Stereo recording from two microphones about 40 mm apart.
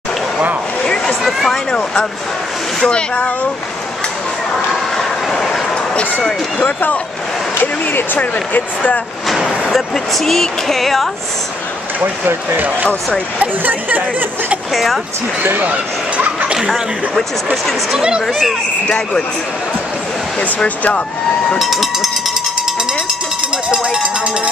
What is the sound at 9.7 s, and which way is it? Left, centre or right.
Speech, centre.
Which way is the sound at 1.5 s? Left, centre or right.
Centre.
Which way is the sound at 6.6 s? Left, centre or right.
Left.